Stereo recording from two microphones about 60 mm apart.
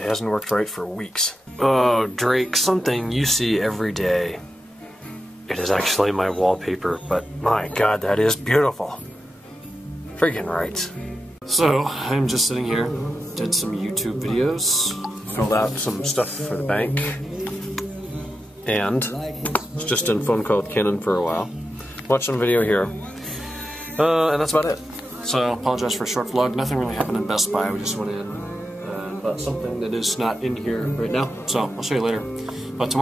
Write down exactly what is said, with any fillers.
It hasn't worked right for weeks. Oh, Drake, something you see every day. It is actually my wallpaper, but my god, that is beautiful. Friggin' right. So, I'm just sitting here, did some YouTube videos, filled out some stuff for the bank, and was just in phone call with Canon for a while. Watched some video here, uh, and that's about it. So, apologize for a short vlog. Nothing really happened in Best Buy. We just went in and bought something that is not in here right now. So, I'll show you later. But tomorrow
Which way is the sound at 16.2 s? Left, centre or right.
Centre.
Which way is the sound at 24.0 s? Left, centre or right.
Centre.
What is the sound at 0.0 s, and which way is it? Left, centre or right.
Speech, centre.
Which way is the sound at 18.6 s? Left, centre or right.
Centre.